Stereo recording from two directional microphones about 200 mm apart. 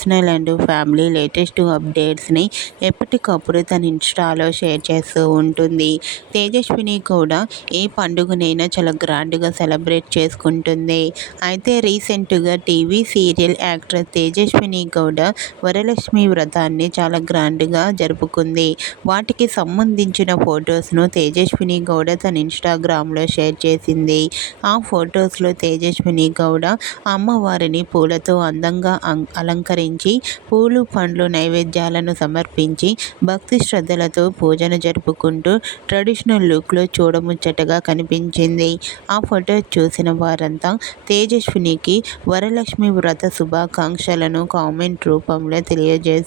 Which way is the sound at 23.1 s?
55° right (ahead or behind).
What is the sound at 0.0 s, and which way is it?
Speech, 55° right (ahead or behind).